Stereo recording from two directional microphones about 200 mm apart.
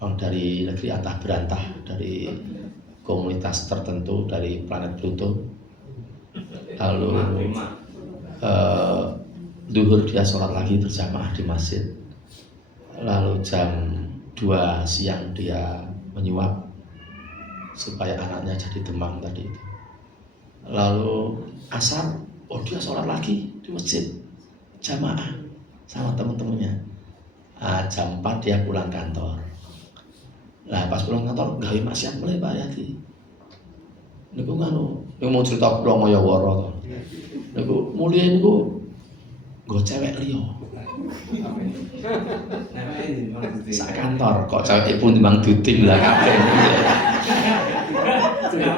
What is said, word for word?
oh, dari negeri antah berantah, dari komunitas tertentu dari planet Pluto. Lalu uh, duhur dia sholat lagi berjamaah di masjid. Lalu jam dua siang dia menyuap supaya anaknya jadi demam tadi itu. Lalu asar, oh dia sholat lagi di masjid jamaah sama teman-temannya. Nah, jam empat dia pulang kantor. Nah pas pulang kantor gawe maksiat mulai Pak Yati. Niku nganu, niku mau cerita kula ngaya wara to. Niku mulih niku nggo cewek liya. Sak kantor kok cewek pun timbang duting lah kabeh.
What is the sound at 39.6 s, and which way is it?
Speech, 40° right (ahead or behind).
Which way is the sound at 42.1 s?
30° left (ahead or behind).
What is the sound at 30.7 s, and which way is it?
A man's voice, 40° right (ahead or behind).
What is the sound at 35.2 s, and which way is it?
Speech, 40° right (ahead or behind).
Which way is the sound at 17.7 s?
40° right (ahead or behind).